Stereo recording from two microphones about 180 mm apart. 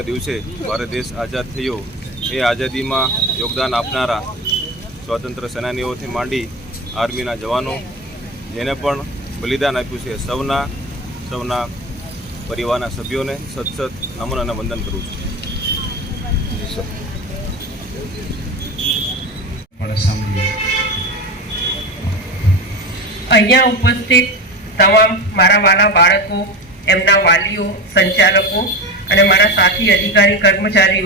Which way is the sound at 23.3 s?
70° left (ahead or behind).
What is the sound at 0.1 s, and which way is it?
Speech, centre (ahead or behind).